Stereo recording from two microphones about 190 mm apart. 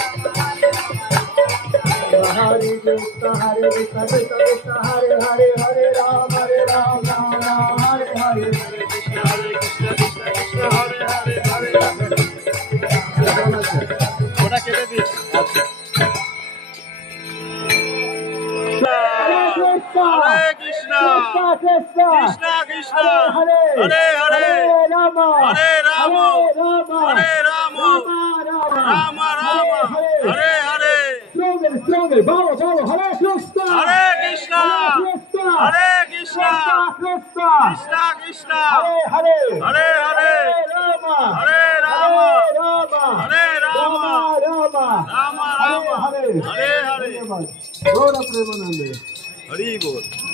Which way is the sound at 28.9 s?
Centre (ahead or behind).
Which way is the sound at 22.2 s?
5° left (ahead or behind).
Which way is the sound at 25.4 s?
Centre (ahead or behind).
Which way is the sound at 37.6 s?
5° right (ahead or behind).